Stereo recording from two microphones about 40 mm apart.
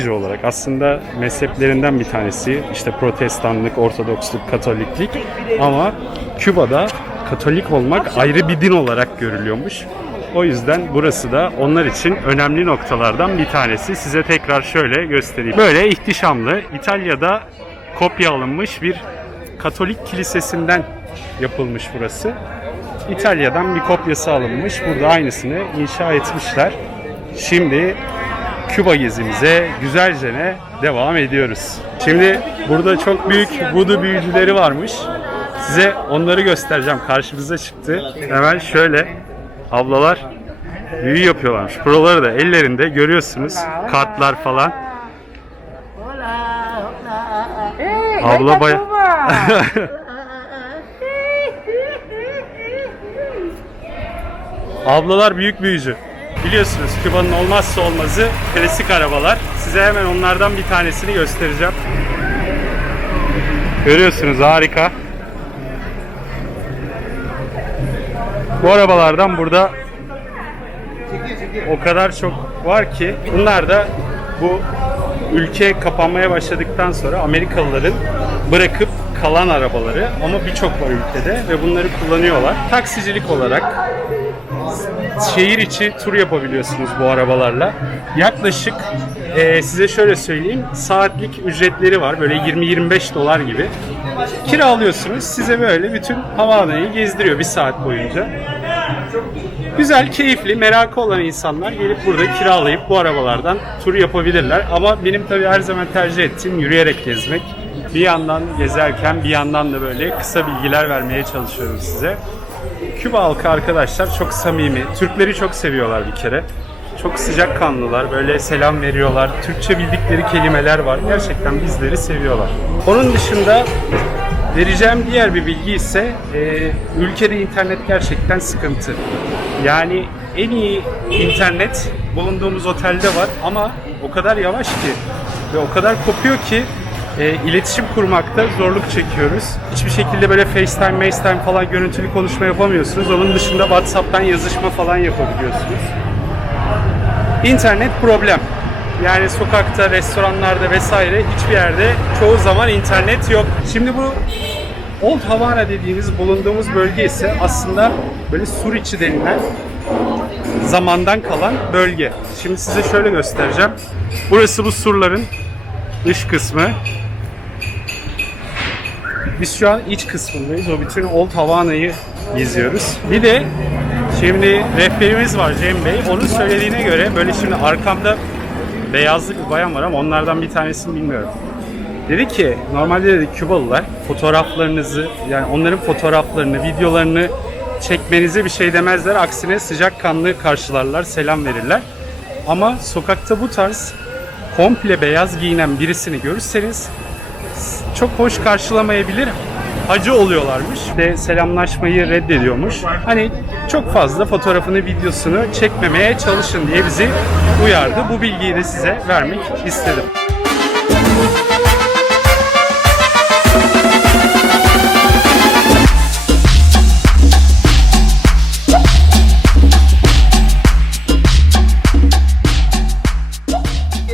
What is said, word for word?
olarak aslında mezheplerinden bir tanesi işte Protestanlık, Ortodoksluk, Katoliklik ama Küba'da Katolik olmak ayrı bir din olarak görülüyormuş. O yüzden burası da onlar için önemli noktalardan bir tanesi. Size tekrar şöyle göstereyim. Böyle ihtişamlı, İtalya'da kopya alınmış bir Katolik kilisesinden yapılmış burası. İtalya'dan bir kopyası alınmış. Burada aynısını inşa etmişler. Şimdi Küba gezimize güzelce devam ediyoruz. Şimdi burada çok büyük voodoo büyücüleri varmış. Size onları göstereceğim. Karşımıza çıktı. Hemen şöyle ablalar büyü yapıyorlarmış. Buraları da ellerinde görüyorsunuz. Kartlar falan. Abla baya... Ablalar büyük büyücü. Biliyorsunuz Küba'nın olmazsa olmazı klasik arabalar. Size hemen onlardan bir tanesini göstereceğim. Görüyorsunuz, harika. Bu arabalardan burada o kadar çok var ki bunlar da bu ülke kapanmaya başladıktan sonra Amerikalıların bırakıp kalan arabaları ama birçok var ülkede ve bunları kullanıyorlar. Taksicilik olarak şehir içi tur yapabiliyorsunuz bu arabalarla. Yaklaşık e, size şöyle söyleyeyim, saatlik ücretleri var, böyle yirmi yirmi beş dolar gibi. Kiralıyorsunuz, size böyle bütün havaalanını gezdiriyor bir saat boyunca. Güzel, keyifli, merakı olan insanlar gelip burada kiralayıp bu arabalardan tur yapabilirler. Ama benim tabii her zaman tercih ettiğim yürüyerek gezmek. Bir yandan gezerken bir yandan da böyle kısa bilgiler vermeye çalışıyorum size. Küba halkı arkadaşlar çok samimi. Türkleri çok seviyorlar bir kere. Çok sıcakkanlılar. Böyle selam veriyorlar. Türkçe bildikleri kelimeler var. Gerçekten bizleri seviyorlar. Onun dışında vereceğim diğer bir bilgi ise e, ülkede internet gerçekten sıkıntı. Yani en iyi internet bulunduğumuz otelde var ama o kadar yavaş ki ve o kadar kopuyor ki e, iletişim kurmakta zorluk çekiyoruz. Hiçbir şekilde böyle FaceTime, FaceTime falan görüntülü konuşma yapamıyorsunuz. Onun dışında WhatsApp'tan yazışma falan yapabiliyorsunuz. İnternet problem. Yani sokakta, restoranlarda vesaire hiçbir yerde çoğu zaman internet yok. Şimdi bu Old Havana dediğimiz bulunduğumuz bölge ise aslında böyle sur içi denilen zamandan kalan bölge. Şimdi size şöyle göstereceğim. Burası bu surların dış kısmı. Biz şu an iç kısmındayız. O bütün Old Havana'yı geziyoruz. Bir de şimdi rehberimiz var Cem Bey. Onun söylediğine göre böyle şimdi arkamda beyazlı bir bayan var ama onlardan bir tanesini bilmiyorum. Dedi ki normalde dedi Kübalılar fotoğraflarınızı, yani onların fotoğraflarını, videolarını çekmenize bir şey demezler. Aksine sıcakkanlı karşılarlar, selam verirler. Ama sokakta bu tarz komple beyaz giyinen birisini görürseniz çok hoş karşılamayabilir. Hacı oluyorlarmış ve selamlaşmayı reddediyormuş. Hani çok fazla fotoğrafını, videosunu çekmemeye çalışın diye bizi uyardı. Bu bilgiyi de size vermek istedim.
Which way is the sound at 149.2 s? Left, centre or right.
Centre.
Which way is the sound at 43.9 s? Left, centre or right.
Centre.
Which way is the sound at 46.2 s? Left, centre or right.
Right.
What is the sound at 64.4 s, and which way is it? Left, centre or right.
Speech, left.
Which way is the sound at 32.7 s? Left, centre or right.
Centre.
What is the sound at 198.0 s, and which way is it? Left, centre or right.
Speech, left.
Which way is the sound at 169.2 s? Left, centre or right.
Centre.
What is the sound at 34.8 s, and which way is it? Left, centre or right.
Speech, centre.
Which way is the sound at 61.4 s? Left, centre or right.
Centre.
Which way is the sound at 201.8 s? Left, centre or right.
Centre.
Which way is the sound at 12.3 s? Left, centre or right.
Left.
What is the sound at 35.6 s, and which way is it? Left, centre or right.
Music, centre.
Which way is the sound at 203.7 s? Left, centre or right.
Centre.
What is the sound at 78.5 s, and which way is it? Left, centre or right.
Speech, centre.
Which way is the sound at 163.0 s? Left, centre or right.
Centre.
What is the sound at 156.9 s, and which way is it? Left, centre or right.
Speech, centre.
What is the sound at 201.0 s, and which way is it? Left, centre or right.
Speech, centre.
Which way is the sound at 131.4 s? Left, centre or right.
Centre.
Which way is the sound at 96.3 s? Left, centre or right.
Centre.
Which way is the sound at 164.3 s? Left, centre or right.
Centre.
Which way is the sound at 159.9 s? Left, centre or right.
Centre.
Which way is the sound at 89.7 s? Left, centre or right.
Centre.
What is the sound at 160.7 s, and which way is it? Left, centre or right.
Speech, centre.